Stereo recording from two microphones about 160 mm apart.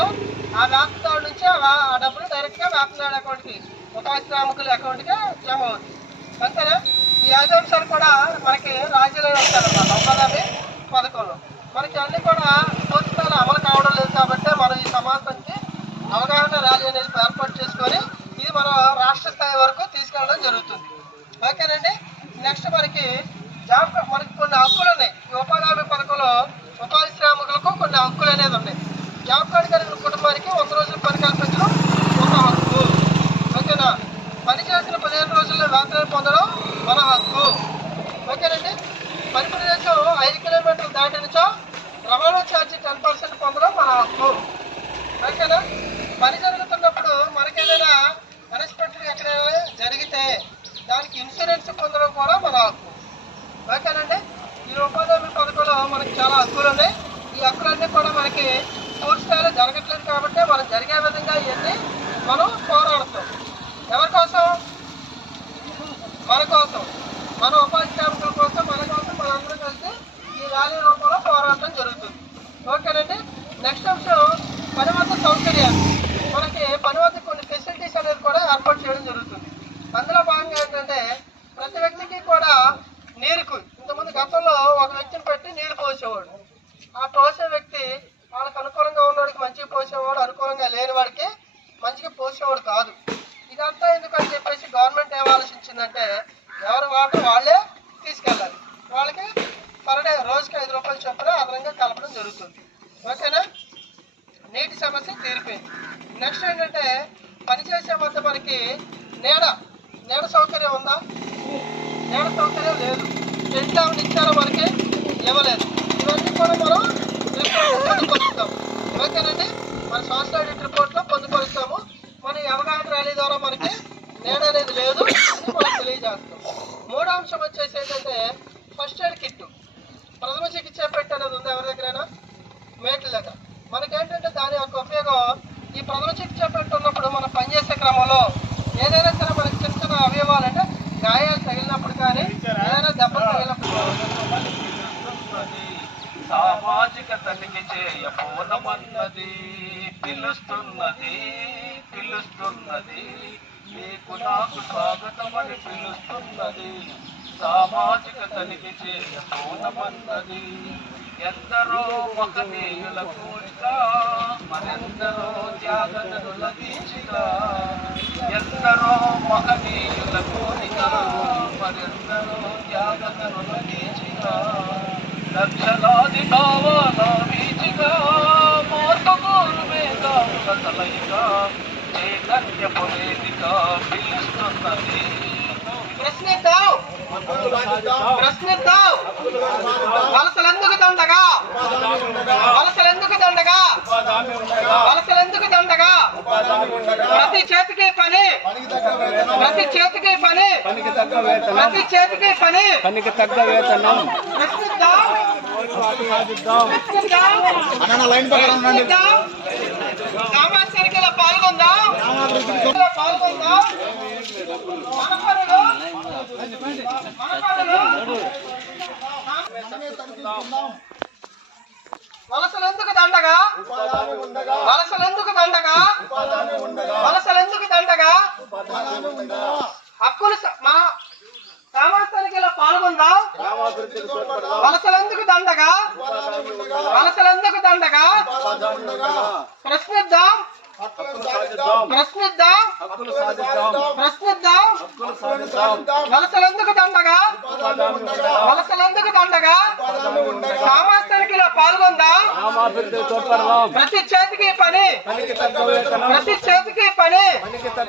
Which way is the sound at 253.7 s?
75° left (ahead or behind).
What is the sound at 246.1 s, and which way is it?
A woman's voice, 75° left (ahead or behind).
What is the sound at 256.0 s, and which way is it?
Speech, 65° left (ahead or behind).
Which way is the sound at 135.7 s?
Centre (ahead or behind).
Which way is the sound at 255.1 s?
10° left (ahead or behind).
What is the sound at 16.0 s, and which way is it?
Vehicle, 5° right (ahead or behind).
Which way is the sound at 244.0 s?
80° left.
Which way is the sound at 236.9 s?
65° left (ahead or behind).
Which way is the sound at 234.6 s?
55° left (ahead or behind).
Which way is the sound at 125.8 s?
10° left (ahead or behind).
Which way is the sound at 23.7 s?
15° left (ahead or behind).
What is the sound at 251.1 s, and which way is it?
A woman's voice, 75° left (ahead or behind).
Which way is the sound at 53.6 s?
15° left (ahead or behind).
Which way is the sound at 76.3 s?
10° left (ahead or behind).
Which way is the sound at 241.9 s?
75° left (ahead or behind).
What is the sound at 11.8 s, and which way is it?
Speech, 5° right (ahead or behind).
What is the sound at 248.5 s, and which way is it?
Speech, 55° left (ahead or behind).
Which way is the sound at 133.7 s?
5° right (ahead or behind).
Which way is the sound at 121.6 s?
Centre (ahead or behind).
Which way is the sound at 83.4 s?
20° left (ahead or behind).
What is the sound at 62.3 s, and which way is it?
Speech, 10° left (ahead or behind).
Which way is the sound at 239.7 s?
65° left (ahead or behind).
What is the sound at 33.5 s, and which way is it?
Vehicle, 5° left (ahead or behind).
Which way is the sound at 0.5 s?
Centre (ahead or behind).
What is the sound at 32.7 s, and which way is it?
Vehicle, 40° right (ahead or behind).